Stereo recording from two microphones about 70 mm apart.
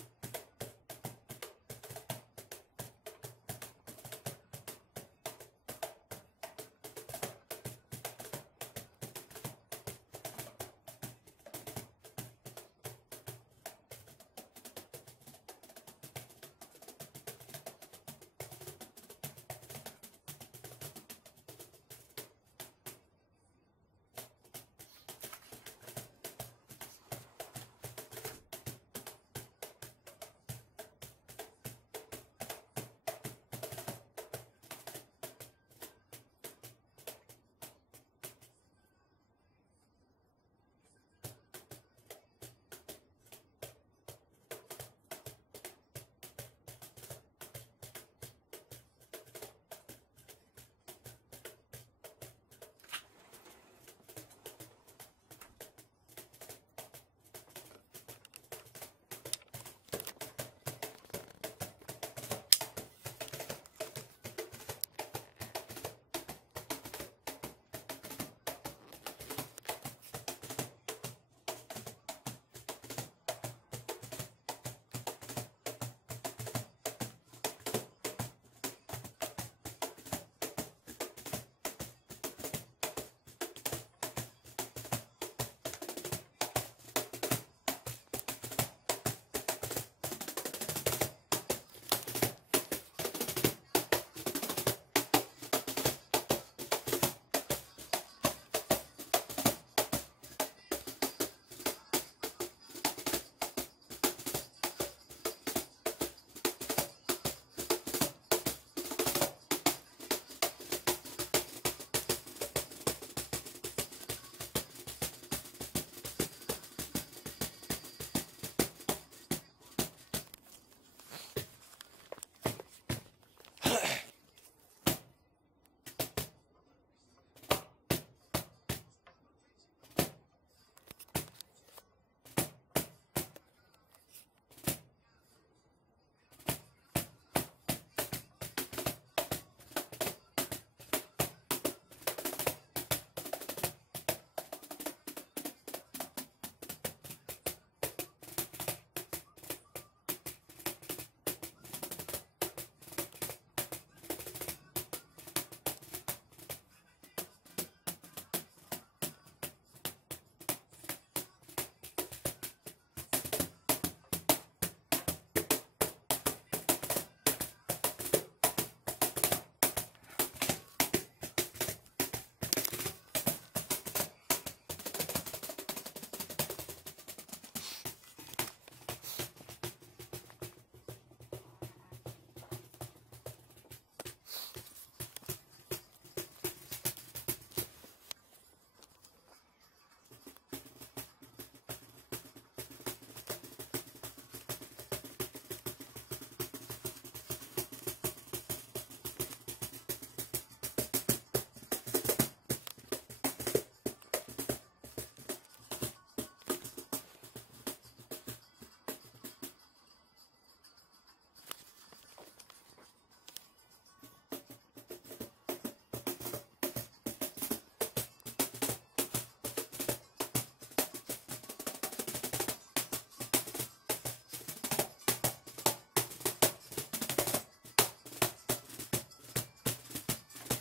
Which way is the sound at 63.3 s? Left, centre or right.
Centre.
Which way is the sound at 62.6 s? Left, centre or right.
Centre.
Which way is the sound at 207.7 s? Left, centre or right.
Right.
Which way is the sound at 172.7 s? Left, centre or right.
Centre.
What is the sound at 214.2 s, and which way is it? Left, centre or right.
Music, right.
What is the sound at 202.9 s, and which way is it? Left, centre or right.
Music, right.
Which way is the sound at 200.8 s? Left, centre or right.
Right.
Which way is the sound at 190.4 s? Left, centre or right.
Right.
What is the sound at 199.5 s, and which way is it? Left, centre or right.
Music, right.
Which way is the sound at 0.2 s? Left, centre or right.
Centre.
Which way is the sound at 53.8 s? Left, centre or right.
Centre.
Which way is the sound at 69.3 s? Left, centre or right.
Centre.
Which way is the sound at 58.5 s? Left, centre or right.
Centre.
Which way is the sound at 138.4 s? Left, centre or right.
Centre.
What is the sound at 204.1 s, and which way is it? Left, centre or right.
Music, right.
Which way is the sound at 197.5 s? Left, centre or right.
Right.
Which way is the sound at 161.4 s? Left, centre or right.
Centre.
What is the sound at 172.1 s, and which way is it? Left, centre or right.
Music, centre.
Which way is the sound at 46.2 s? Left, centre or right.
Centre.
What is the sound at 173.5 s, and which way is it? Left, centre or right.
Music, centre.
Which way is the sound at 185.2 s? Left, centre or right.
Left.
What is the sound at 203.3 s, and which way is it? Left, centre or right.
Music, right.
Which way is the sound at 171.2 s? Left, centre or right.
Centre.